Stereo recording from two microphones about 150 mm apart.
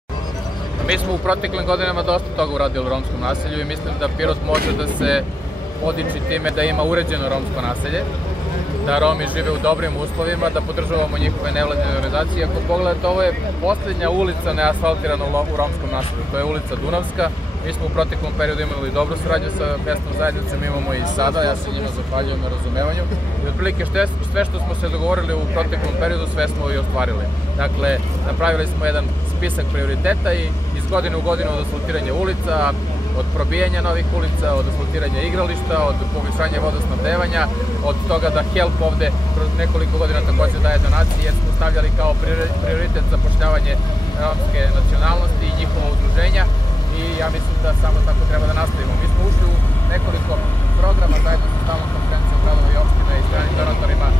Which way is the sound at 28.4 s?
5° right (ahead or behind).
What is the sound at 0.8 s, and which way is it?
Speech, 5° right (ahead or behind).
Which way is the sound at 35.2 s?
10° right (ahead or behind).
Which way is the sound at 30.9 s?
10° right (ahead or behind).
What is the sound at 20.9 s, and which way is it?
Speech, 25° right (ahead or behind).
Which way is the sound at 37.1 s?
5° right (ahead or behind).